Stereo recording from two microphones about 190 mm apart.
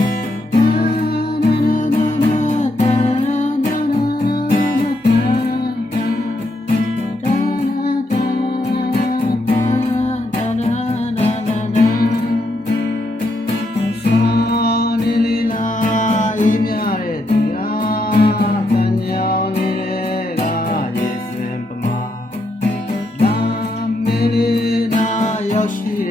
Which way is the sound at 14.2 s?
60° left (ahead or behind).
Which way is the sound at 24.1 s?
55° left (ahead or behind).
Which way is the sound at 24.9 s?
40° left (ahead or behind).